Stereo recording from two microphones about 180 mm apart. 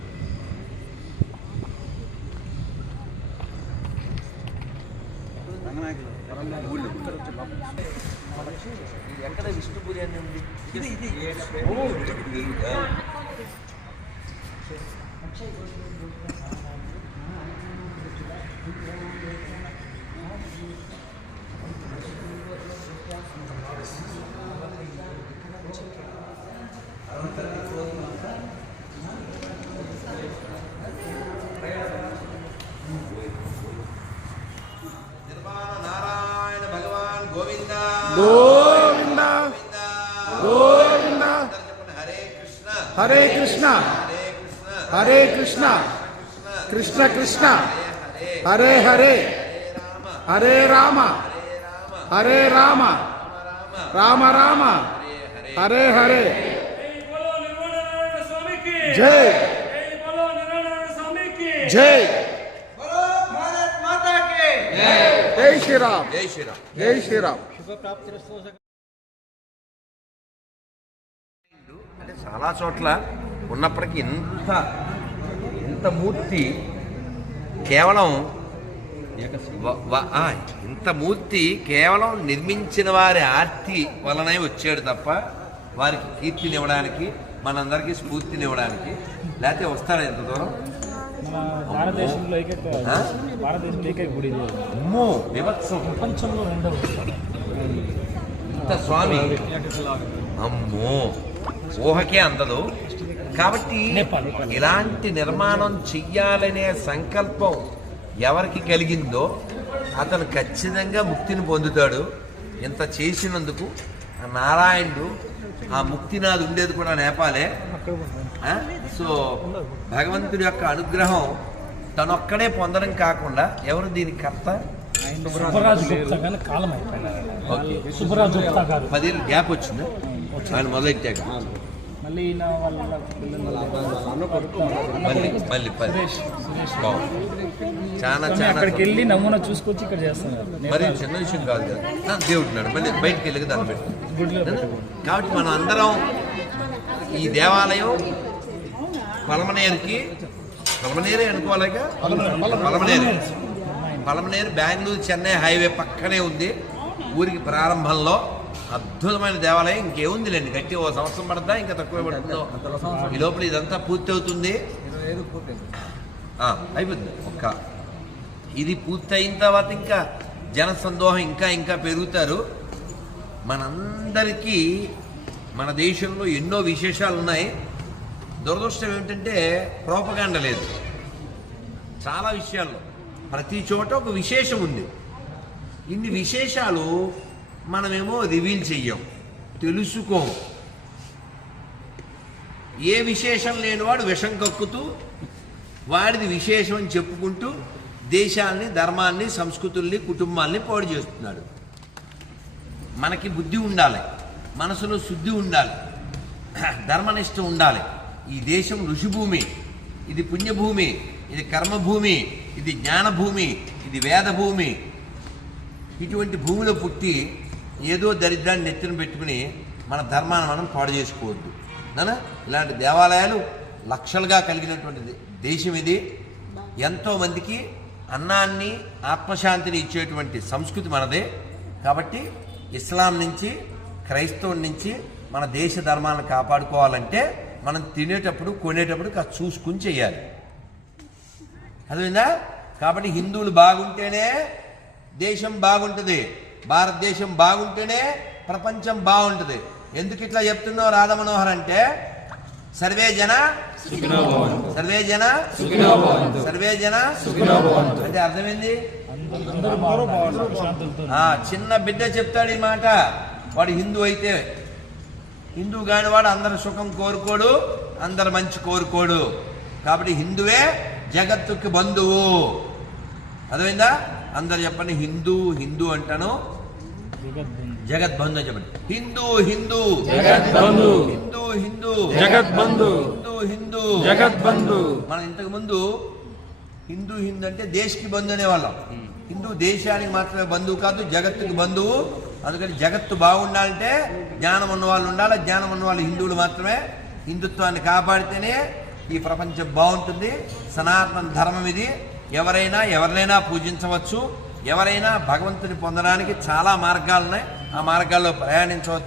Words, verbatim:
ఎక్కడ విష్ణుపురి అని ఉంది ఇది ఇది నారాయణ భగవాన్ గోవింద గోవింద గోవింద హరే కృష్ణ హరే కృష్ణ హరే కృష్ణ కృష్ణ కృష్ణ హరే హరే హరే రామ హరే రామ రామ రామ హరే హరే జై జై భారత్ మాతా కి జై శ్రీరామ్ జై శ్రీరామ్ జై శ్రీరామ్ శుభ ప్రాప్తిరస్తు. అంటే చాలా చోట్ల ఉన్నప్పటికీ ఇంత ఇంత మూర్తి కేవలం ఇంత మూర్తి కేవలం నిర్మించిన వారి ఆర్తి వలనే వచ్చాడు తప్ప వారికి కీర్తినివ్వడానికి మనందరికీ స్ఫూర్తినివ్వడానికి లేకపోతే వస్తాడు ఎంత దూరం. భారతదేశంలో అమ్మో వివత్సం ప్రపంచంలో రెండవ ఇంత స్వామి అమ్మో ఊహకే అందదు. కాబట్టి ఇలాంటి నిర్మాణం చెయ్యాలనే సంకల్పం ఎవరికి కలిగిందో అతను ఖచ్చితంగా ముక్తిని పొందుతాడు. ఇంత చేసినందుకు నారాయణుడు ఆ ముక్తినాథ్ ఉండేది కూడా నేపాలే. సో భగవంతుడి యొక్క అనుగ్రహం తనొక్కడే పొందడం కాకుండా ఎవరు దీని కర్త పదేళ్ళు గ్యాప్ వచ్చింది ఆయన మొదలెట్టాక మళ్ళీ మళ్ళీ పది చాలా చాలా అక్కడికి వెళ్ళి నమూనా చూసుకొచ్చి ఇక్కడ చేస్తున్నారు. మరి చిన్న విషయం కాదు కదా దేవుడున్నాడు మళ్ళీ బయటికి వెళ్ళి దాన్ని పెట్టి. కాబట్టి మనం అందరం ఈ దేవాలయం పలమనేరుకి పలమనేరే అనుకోలేక పలమనేరు పలమనేరు బెంగళూరు చెన్నై హైవే పక్కనే ఉంది. ఊరికి ప్రారంభంలో అద్భుతమైన దేవాలయం. ఇంకేముందిలేండి గట్టి ఓ సంవత్సరం పడతా ఇంకా తక్కువ పడుతుందో ఈ లోపల ఇదంతా పూర్తి అవుతుంది అయిపోతుంది ఒక్క ఇది పూర్తయిన తర్వాత ఇంకా జన సందోహం ఇంకా ఇంకా పెరుగుతారు. మనందరికీ మన దేశంలో ఎన్నో విశేషాలు ఉన్నాయి. దురదృష్టం ఏమిటంటే ప్రోపగాండ లేదు. చాలా విషయాల్లో ప్రతి చోట ఒక విశేషం ఉంది. ఇన్ని విశేషాలు మనమేమో రివీల్ చెయ్యం, తెలుసుకోము. ఏ విశేషం లేనివాడు విషం కక్కుతూ వాడిది విశేషం అని చెప్పుకుంటూ దేశాన్ని, ధర్మాన్ని, సంస్కృతుల్ని, కుటుంబాల్ని పాడు చేస్తున్నాడు. మనకి బుద్ధి ఉండాలి, మనసులో శుద్ధి ఉండాలి, ధర్మనిష్ట ఉండాలి. ఈ దేశం ఋషిభూమి, ఇది పుణ్యభూమి, ఇది కర్మభూమి, ఇది జ్ఞానభూమి, ఇది వేదభూమి. ఇటువంటి భూమిలో పుట్టి ఏదో దరిద్రాన్ని నెత్తిన పెట్టుకుని మన ధర్మాన్ని మనం పాడు చేసుకోవద్దు. నానా ఇలాంటి దేవాలయాలు లక్షలుగా కలిగినటువంటి దేశం ఇది. ఎంతోమందికి అన్నాన్ని, ఆత్మశాంతిని ఇచ్చేటువంటి సంస్కృతి మనదే. కాబట్టి ఇస్లాం నుంచి, క్రైస్తవం నుంచి మన దేశ ధర్మాలను కాపాడుకోవాలంటే మనం తినేటప్పుడు, కొనేటప్పుడు కాస్త చూసుకుని చేయాలి. అదేవిధంగా కాబట్టి హిందువులు బాగుంటేనే దేశం బాగుంటుంది, భారతదేశం బాగుంటేనే ప్రపంచం బాగుంటుంది. ఎందుకు ఇట్లా చెప్తున్నావు రాధా మనోహర్ అంటే, సర్వే జన సర్వే జన సర్వే జన అంటే అర్థమైంది. చిన్న బిడ్డ చెప్తాడు ఈ మాట. వాడు హిందూ అయితే, హిందూ కాని వాడు అందరి సుఖం కోరుకోడు, అందరు మంచి కోరుకోడు. కాబట్టి హిందువే జగత్తుకి బంధువు. అర్థమైందా? అందరు చెప్పండి హిందూ హిందూ అంటాను, జగద్బంధు అని చెప్పండి. హిందూ హిందూ జగద్బంధు, హిందూ హిందూ జగద్బంధు, హిందూ హిందూ జగద్బంధు. మనం ఇంతకు ముందు హిందూ హిందూ అంటే దేశకి బంధు అనేవాళ్ళం. హిందూ దేశానికి మాత్రమే బంధువు కాదు, జగత్తుకి బంధువు. అందుకని జగత్తు బాగుండాలంటే జ్ఞానం ఉన్న వాళ్ళు ఉండాలి. జ్ఞానం ఉన్న వాళ్ళు హిందువులు మాత్రమే. హిందుత్వాన్ని కాపాడితేనే ఈ ప్రపంచం బాగుంటుంది. సనాతన ధర్మం ఇది. ఎవరైనా ఎవరినైనా పూజించవచ్చు, ఎవరైనా భగవంతుని పొందడానికి చాలా మార్గాలు ఉన్నాయి. ఆ మార్గాల్లో ప్రయాణించవచ్చు.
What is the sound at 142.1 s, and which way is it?
A man's voice, centre (ahead or behind).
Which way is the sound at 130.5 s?
10° right (ahead or behind).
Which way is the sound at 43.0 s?
25° right (ahead or behind).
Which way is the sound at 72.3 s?
10° left (ahead or behind).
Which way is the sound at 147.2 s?
5° left (ahead or behind).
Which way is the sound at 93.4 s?
50° right (ahead or behind).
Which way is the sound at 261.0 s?
10° left (ahead or behind).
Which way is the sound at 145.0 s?
Centre (ahead or behind).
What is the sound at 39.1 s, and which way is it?
Music, 25° right (ahead or behind).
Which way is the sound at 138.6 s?
80° right.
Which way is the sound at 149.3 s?
5° left (ahead or behind).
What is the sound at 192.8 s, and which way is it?
A man's voice, 5° left (ahead or behind).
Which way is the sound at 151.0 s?
5° right (ahead or behind).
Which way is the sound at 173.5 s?
10° right (ahead or behind).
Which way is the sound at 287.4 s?
20° left (ahead or behind).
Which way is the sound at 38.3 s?
20° right (ahead or behind).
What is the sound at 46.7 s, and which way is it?
A man's voice, 20° right (ahead or behind).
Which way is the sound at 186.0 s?
10° left (ahead or behind).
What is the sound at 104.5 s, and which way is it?
A man's voice, 15° left (ahead or behind).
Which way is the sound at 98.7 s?
Centre (ahead or behind).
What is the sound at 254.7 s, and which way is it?
A man's voice, 20° left (ahead or behind).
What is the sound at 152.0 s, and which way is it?
Speech, 25° right (ahead or behind).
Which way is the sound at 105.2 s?
5° left (ahead or behind).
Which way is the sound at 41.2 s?
25° right (ahead or behind).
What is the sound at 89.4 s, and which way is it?
A man's voice, 5° left (ahead or behind).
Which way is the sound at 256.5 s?
15° left (ahead or behind).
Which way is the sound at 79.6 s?
Centre (ahead or behind).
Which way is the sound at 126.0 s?
35° right (ahead or behind).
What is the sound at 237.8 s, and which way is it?
A man's voice, 10° right (ahead or behind).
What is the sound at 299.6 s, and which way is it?
A man's voice, 15° left (ahead or behind).